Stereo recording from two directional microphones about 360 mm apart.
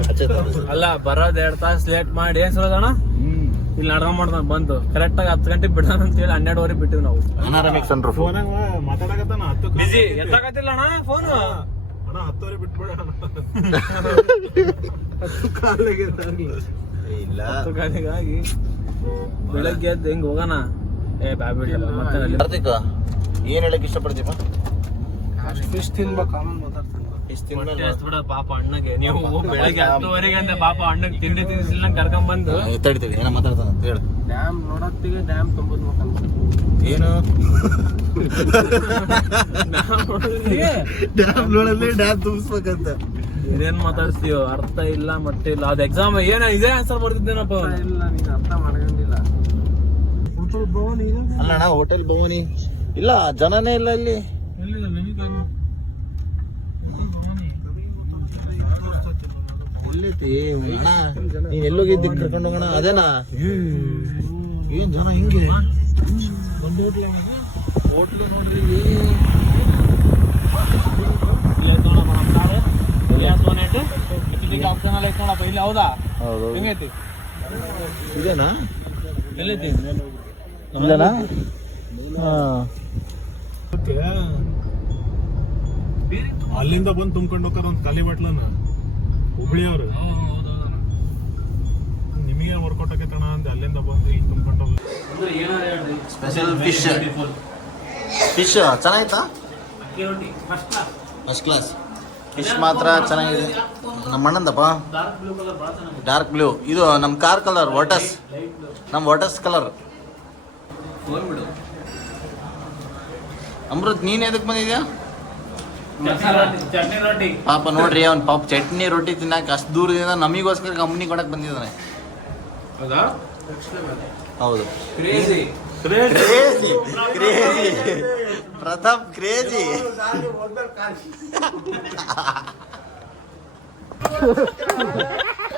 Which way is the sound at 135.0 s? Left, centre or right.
Centre.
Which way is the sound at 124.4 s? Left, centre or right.
Centre.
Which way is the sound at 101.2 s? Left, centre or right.
Centre.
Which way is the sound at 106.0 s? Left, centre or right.
Centre.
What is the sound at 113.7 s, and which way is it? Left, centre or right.
A man's voice, centre.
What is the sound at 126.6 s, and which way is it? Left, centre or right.
A man's voice, centre.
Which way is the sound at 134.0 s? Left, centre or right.
Centre.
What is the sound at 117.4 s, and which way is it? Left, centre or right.
A man's voice, centre.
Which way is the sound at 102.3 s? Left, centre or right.
Centre.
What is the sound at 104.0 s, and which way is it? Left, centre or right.
Speech, centre.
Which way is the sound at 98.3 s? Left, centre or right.
Centre.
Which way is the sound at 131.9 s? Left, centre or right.
Centre.